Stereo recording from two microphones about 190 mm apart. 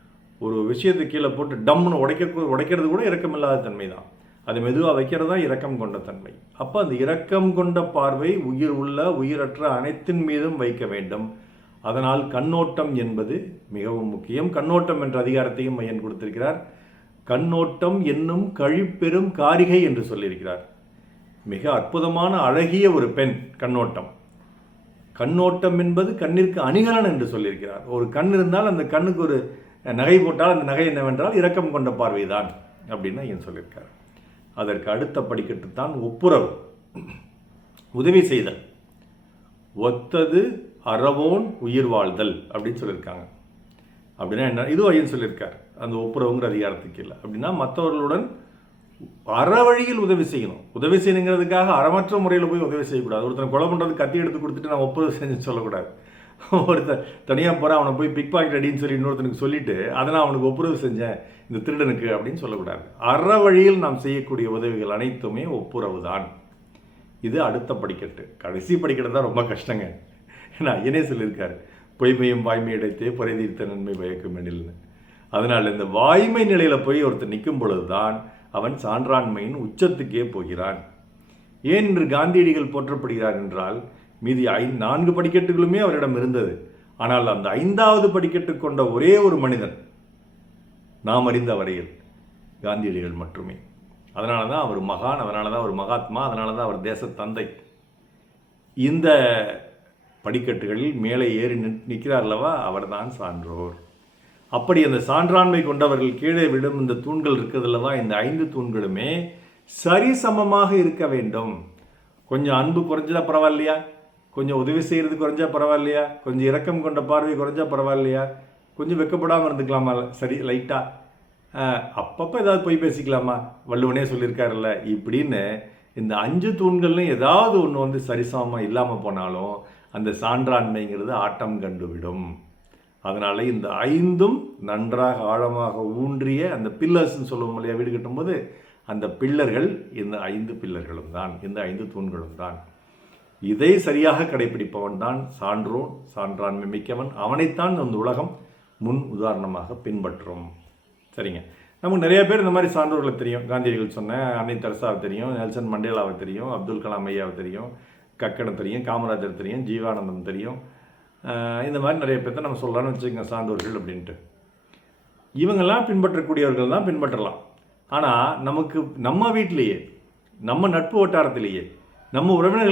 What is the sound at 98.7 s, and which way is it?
A man's voice, 10° right (ahead or behind).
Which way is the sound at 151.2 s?
5° right (ahead or behind).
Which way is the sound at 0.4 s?
10° right (ahead or behind).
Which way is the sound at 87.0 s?
10° right (ahead or behind).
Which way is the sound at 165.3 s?
10° right (ahead or behind).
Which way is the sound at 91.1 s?
10° right (ahead or behind).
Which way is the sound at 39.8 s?
10° right (ahead or behind).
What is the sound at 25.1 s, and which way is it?
A man's voice, 10° right (ahead or behind).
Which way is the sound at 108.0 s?
5° right (ahead or behind).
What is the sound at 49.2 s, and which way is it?
A man's voice, 10° right (ahead or behind).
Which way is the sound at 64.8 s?
10° right (ahead or behind).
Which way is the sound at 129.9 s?
10° right (ahead or behind).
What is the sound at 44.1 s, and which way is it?
A man's voice, 5° right (ahead or behind).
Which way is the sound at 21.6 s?
10° right (ahead or behind).